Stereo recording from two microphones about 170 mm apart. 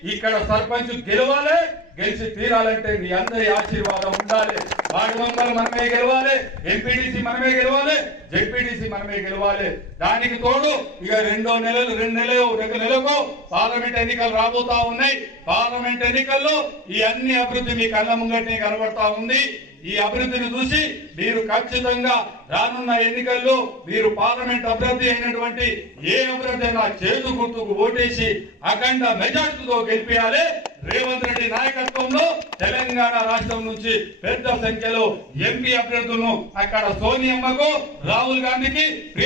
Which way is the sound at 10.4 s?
40° right (ahead or behind).